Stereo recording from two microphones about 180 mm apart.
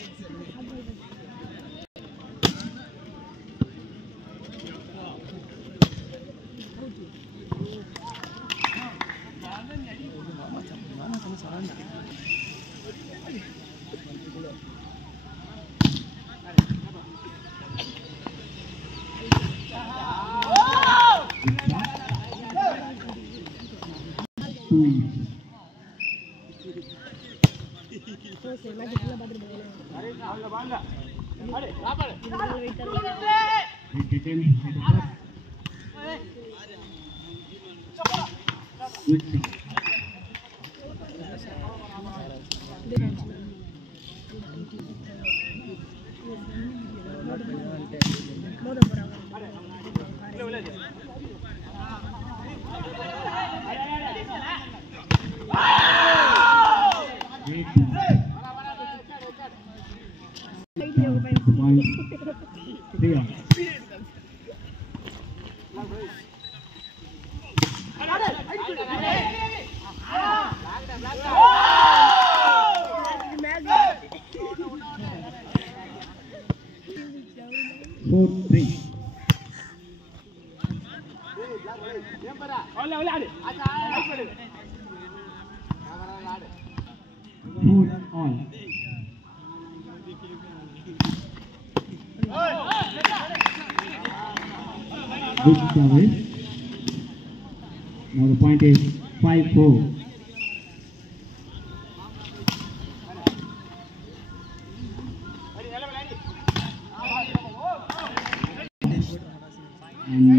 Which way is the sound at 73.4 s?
45° left (ahead or behind).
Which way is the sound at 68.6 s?
25° left (ahead or behind).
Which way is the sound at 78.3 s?
35° right (ahead or behind).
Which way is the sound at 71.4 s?
10° right (ahead or behind).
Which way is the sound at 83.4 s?
15° left (ahead or behind).